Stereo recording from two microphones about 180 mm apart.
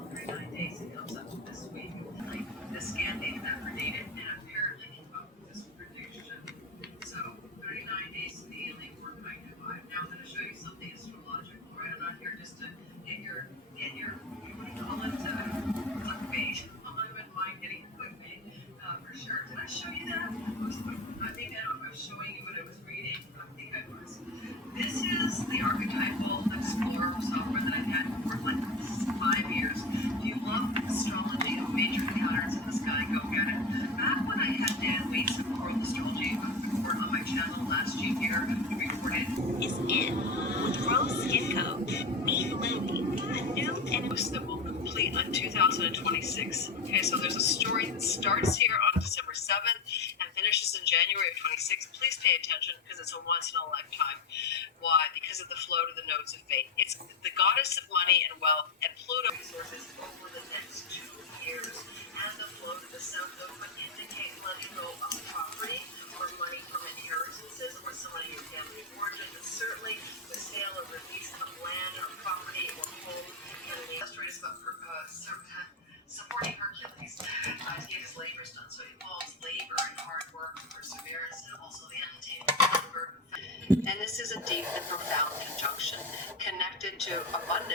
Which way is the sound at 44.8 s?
70° left (ahead or behind).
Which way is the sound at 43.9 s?
70° left (ahead or behind).